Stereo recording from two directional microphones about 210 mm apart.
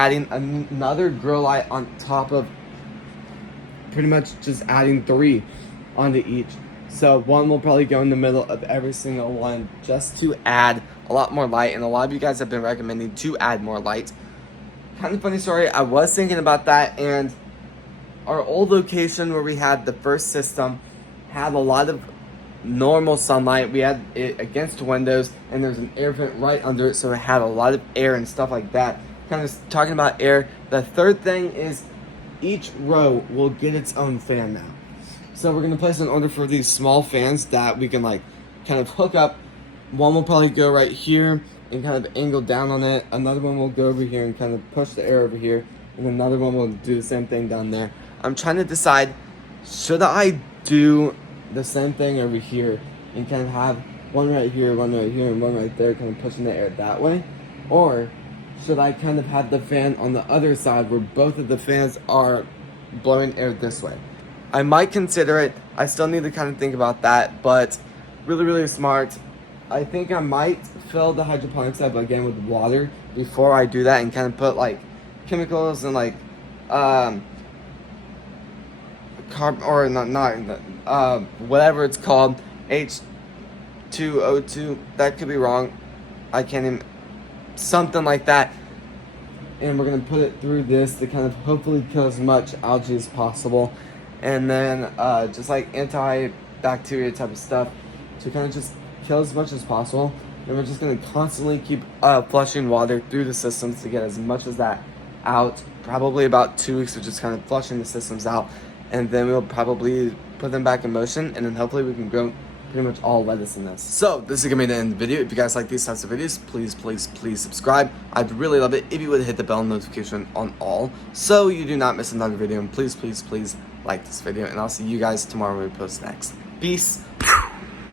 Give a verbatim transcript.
Adding another grow light on top of pretty much just adding three onto each. So one will probably go in the middle of every single one just to add a lot more light. And a lot of you guys have been recommending to add more light. Kind of funny story, I was thinking about that, and our old location where we had the first system had a lot of normal sunlight. We had it against the windows, and there's an air vent right under it, so it had a lot of air and stuff like that. Kind of talking about air, the third thing is each row will get its own fan now. So we're going to place an order for these small fans that we can like kind of hook up. One will probably go right here and kind of angle down on it. Another one will go over here and kind of push the air over here. And another one will do the same thing down there. I'm trying to decide, should I do the same thing over here and kind of have one right here, one right here, and one right there, kind of pushing the air that way? Or should I kind of have the fan on the other side where both of the fans are blowing air this way? I might consider it. I still need to kind of think about that, but really, really smart. I think I might fill the hydroponics up again with water before I do that and kind of put like chemicals and like um carb or not not uh whatever it's called, H two O two, that could be wrong, I can't even, something like that, and we're gonna put it through this to kind of hopefully kill as much algae as possible, and then uh just like antibacterial type of stuff to kind of just kill as much as possible. And we're just going to constantly keep uh, flushing water through the systems to get as much as that out. Probably about two weeks of just kind of flushing the systems out, and then we'll probably put them back in motion, and then hopefully we can grow pretty much all lettuce in this. So this is going to be the end of the video. If you guys like these types of videos, please, please, please subscribe. I'd really love it if you would hit the bell notification on all so you do not miss another video. And please, please, please like this video, and I'll see you guys tomorrow when we post next. Peace.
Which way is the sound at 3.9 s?
45° left (ahead or behind).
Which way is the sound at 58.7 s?
35° left (ahead or behind).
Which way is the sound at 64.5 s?
Centre (ahead or behind).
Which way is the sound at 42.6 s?
25° left (ahead or behind).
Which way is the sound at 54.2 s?
35° left (ahead or behind).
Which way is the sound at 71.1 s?
35° left (ahead or behind).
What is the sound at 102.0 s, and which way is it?
Speech, 10° left (ahead or behind).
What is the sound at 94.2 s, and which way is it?
Speech, 5° right (ahead or behind).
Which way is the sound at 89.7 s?
30° left (ahead or behind).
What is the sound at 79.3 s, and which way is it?
A man's voice, 5° left (ahead or behind).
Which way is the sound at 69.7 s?
5° left (ahead or behind).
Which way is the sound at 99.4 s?
25° left (ahead or behind).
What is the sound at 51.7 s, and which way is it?
Speech, 25° left (ahead or behind).